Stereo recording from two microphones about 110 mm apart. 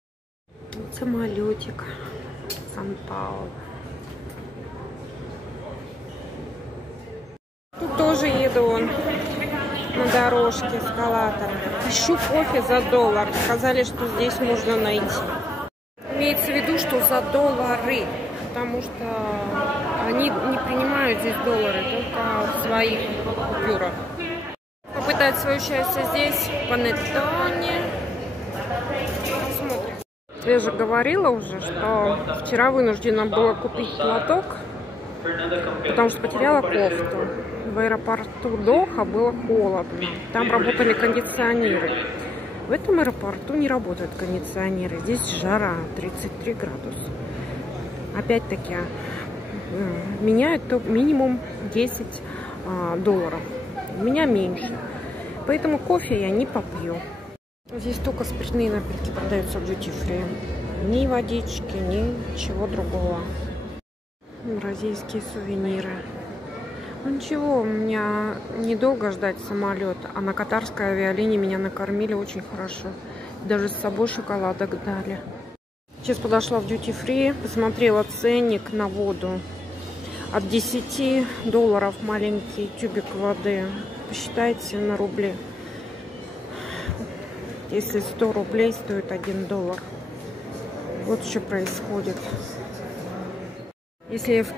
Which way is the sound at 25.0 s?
Centre (ahead or behind).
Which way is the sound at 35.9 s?
15° left (ahead or behind).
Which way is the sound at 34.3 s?
15° left (ahead or behind).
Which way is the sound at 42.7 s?
15° left (ahead or behind).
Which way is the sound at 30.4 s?
15° left (ahead or behind).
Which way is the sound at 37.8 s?
15° left (ahead or behind).